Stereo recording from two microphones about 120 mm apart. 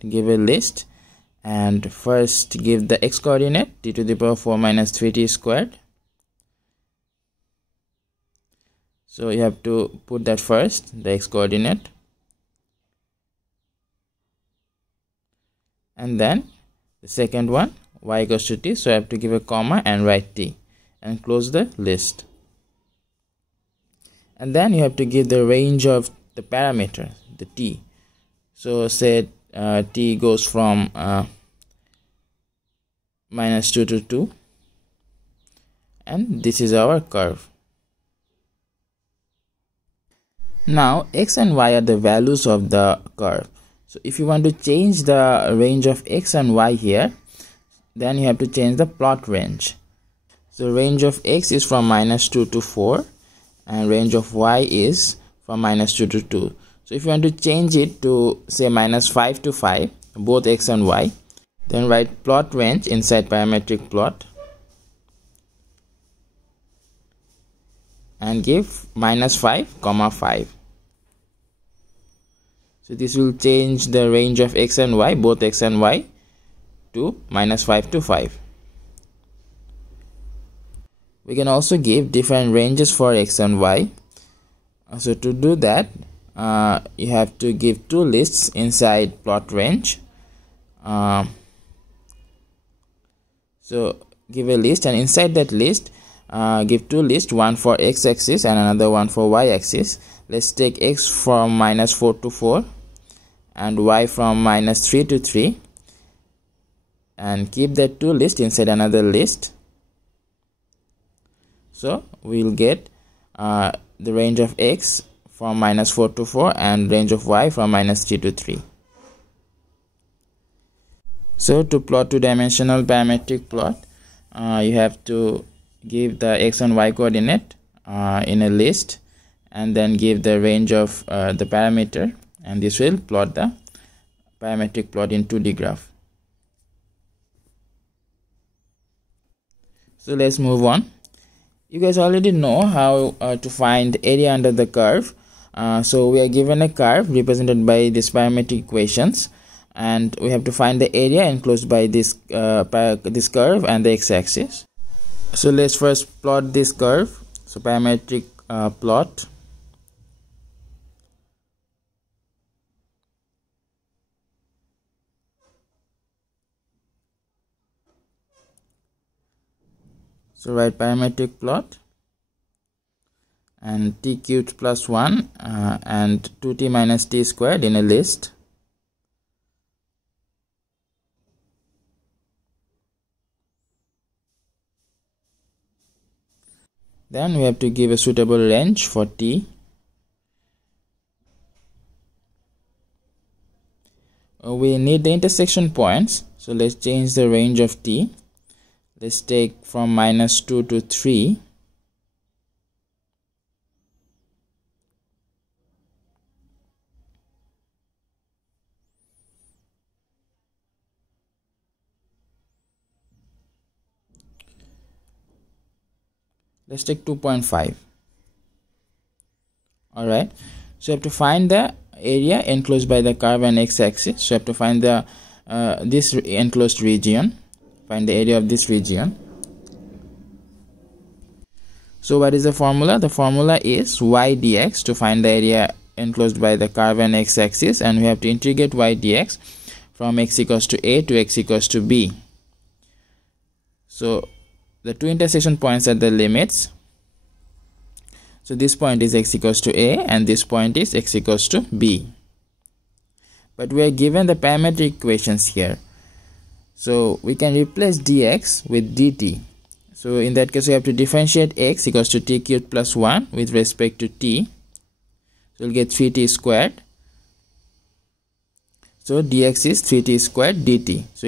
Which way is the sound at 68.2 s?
25° left (ahead or behind).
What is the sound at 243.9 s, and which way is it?
Speech, 15° left (ahead or behind).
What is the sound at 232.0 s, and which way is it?
Speech, 20° left (ahead or behind).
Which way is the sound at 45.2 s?
20° left (ahead or behind).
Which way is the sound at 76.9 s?
15° left (ahead or behind).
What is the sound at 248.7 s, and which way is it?
Speech, 15° left (ahead or behind).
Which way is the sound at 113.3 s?
20° left (ahead or behind).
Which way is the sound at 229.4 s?
30° left (ahead or behind).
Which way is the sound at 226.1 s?
15° left (ahead or behind).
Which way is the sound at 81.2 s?
15° left (ahead or behind).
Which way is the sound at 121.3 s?
15° left (ahead or behind).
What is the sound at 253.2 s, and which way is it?
Speech, 20° left (ahead or behind).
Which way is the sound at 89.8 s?
20° left (ahead or behind).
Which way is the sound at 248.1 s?
20° left (ahead or behind).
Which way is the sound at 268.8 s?
20° left (ahead or behind).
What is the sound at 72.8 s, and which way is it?
Speech, 20° left (ahead or behind).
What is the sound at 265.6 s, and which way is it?
Speech, 15° left (ahead or behind).